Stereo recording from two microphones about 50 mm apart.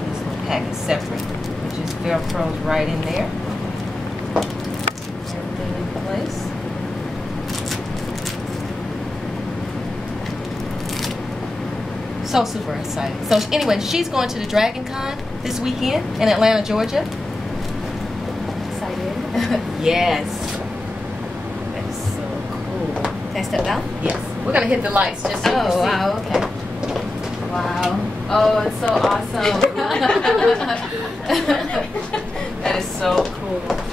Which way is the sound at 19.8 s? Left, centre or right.
Centre.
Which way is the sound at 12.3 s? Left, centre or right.
Centre.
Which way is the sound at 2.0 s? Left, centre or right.
Centre.